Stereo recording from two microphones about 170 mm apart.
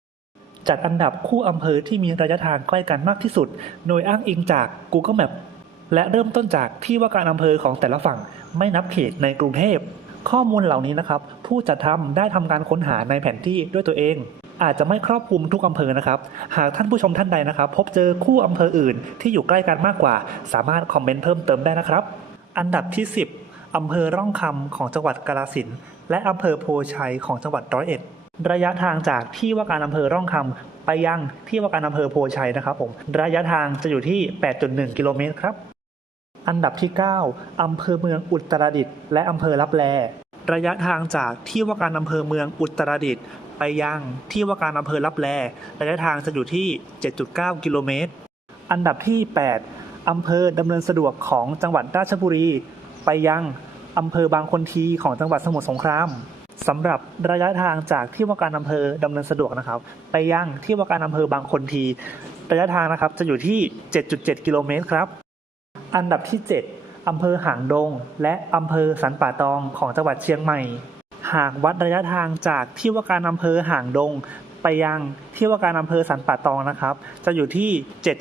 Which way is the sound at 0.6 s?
30° right (ahead or behind).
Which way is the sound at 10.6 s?
30° right (ahead or behind).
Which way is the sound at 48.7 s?
15° right (ahead or behind).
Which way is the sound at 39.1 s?
25° right (ahead or behind).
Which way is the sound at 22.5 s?
10° right (ahead or behind).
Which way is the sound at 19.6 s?
55° right (ahead or behind).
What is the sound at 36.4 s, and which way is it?
A man's voice, 25° right (ahead or behind).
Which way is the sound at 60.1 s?
15° right (ahead or behind).